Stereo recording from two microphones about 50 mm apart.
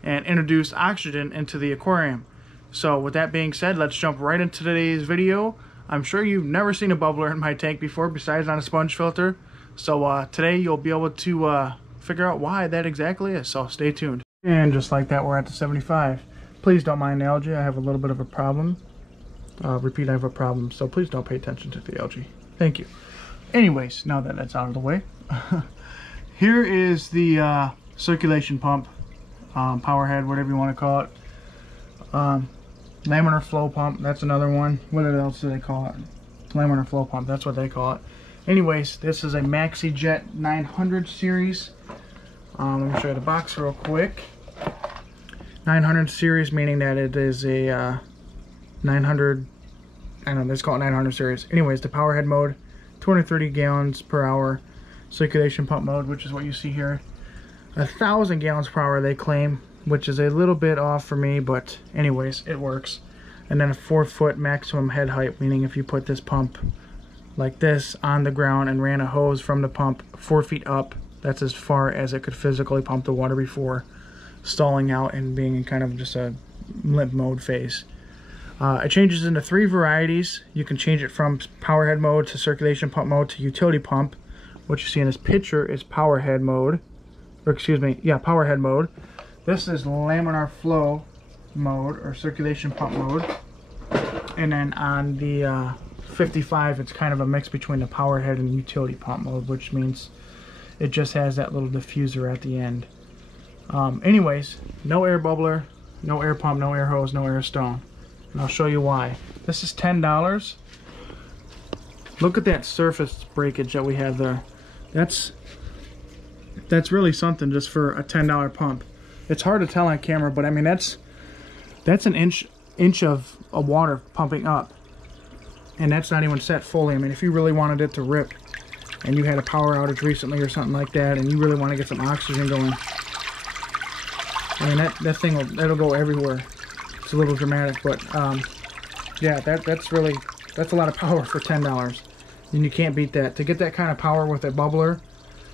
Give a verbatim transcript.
and introduce oxygen into the aquarium. So with that being said, let's jump right into today's video. I'm sure you've never seen a bubbler in my tank before besides on a sponge filter. So uh, today you'll be able to uh, figure out why that exactly is. So stay tuned. And just like that, we're at the seventy-five. Please don't mind the algae. I have a little bit of a problem. Uh, repeat, I have a problem. So please don't pay attention to the algae. Thank you. Anyways, now that that's out of the way, here is the uh, circulation pump, um, power head, whatever you want to call it. Um, laminar flow pump, that's another one. What else do they call it? Laminar flow pump, that's what they call it. Anyways, this is a MaxiJet nine hundred series. Um, let me show you the box real quick. nine hundred series, meaning that it is a uh, nine hundred, I don't know, let's call it nine hundred series. Anyways, the power head mode, two hundred thirty gallons per hour. Circulation pump mode, which is what you see here, a thousand gallons per hour they claim, which is a little bit off for me, but anyways, it works. And then a four foot maximum head height, meaning if you put this pump like this on the ground and ran a hose from the pump four feet up, that's as far as it could physically pump the water before stalling out and being in kind of just a limp mode phase. Uh, it changes into three varieties. You can change it from power head mode to circulation pump mode to utility pump. What you see in this picture is power head mode, or excuse me, yeah, power head mode. This is laminar flow mode or circulation pump mode. And then on the uh, fifty-five, it's kind of a mix between the power head and utility pump mode, which means it just has that little diffuser at the end. Um, anyways, no air bubbler, no air pump, no air hose, no air stone. And I'll show you why. This is ten dollars. Look at that surface breakage that we have there. That's that's really something just for a ten dollar pump. It's hard to tell on camera, but I mean that's that's an inch inch of, of water pumping up, and that's not even set fully. I mean, if you really wanted it to rip, and you had a power outage recently or something like that, and you really want to get some oxygen going, I mean that that thing will that'll go everywhere. It's a little dramatic, but um, yeah, that that's really that's a lot of power for ten dollars. And you can't beat that. To get that kind of power with a bubbler,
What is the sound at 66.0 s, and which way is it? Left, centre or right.
Speech, centre.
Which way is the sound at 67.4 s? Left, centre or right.
Centre.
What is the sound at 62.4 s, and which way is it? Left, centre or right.
Speech, centre.